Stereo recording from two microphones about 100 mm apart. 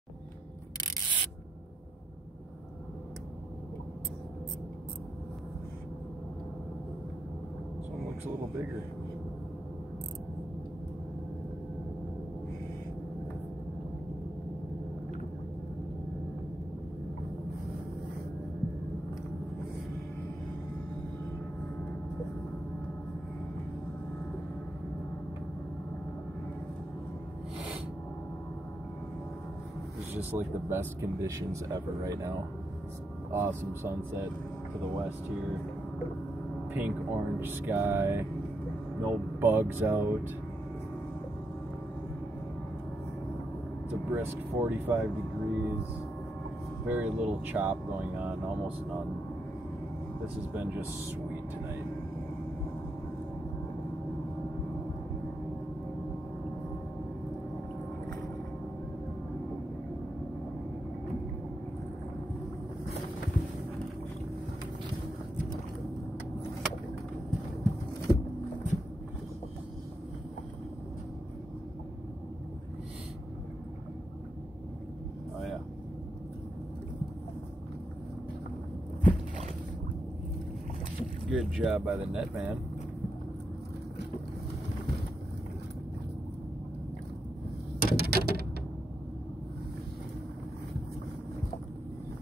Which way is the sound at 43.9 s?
20° right (ahead or behind).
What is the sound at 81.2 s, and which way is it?
Speech, 10° right (ahead or behind).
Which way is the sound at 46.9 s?
15° right (ahead or behind).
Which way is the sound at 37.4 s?
25° right (ahead or behind).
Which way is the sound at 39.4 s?
20° right (ahead or behind).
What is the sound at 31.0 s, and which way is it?
Speech, 35° right (ahead or behind).